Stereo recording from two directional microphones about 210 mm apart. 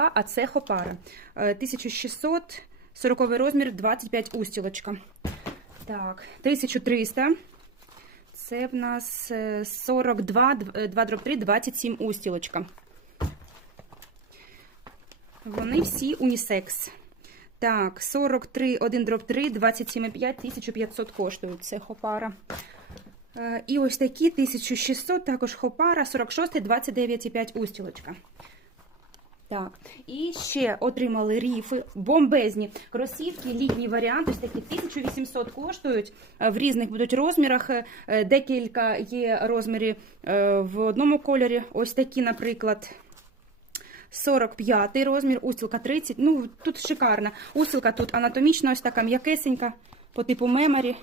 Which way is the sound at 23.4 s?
50° right (ahead or behind).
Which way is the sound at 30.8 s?
35° right (ahead or behind).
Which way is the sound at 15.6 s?
50° right (ahead or behind).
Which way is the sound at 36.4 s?
40° right (ahead or behind).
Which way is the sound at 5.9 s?
50° right (ahead or behind).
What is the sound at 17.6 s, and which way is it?
Speech, 45° right (ahead or behind).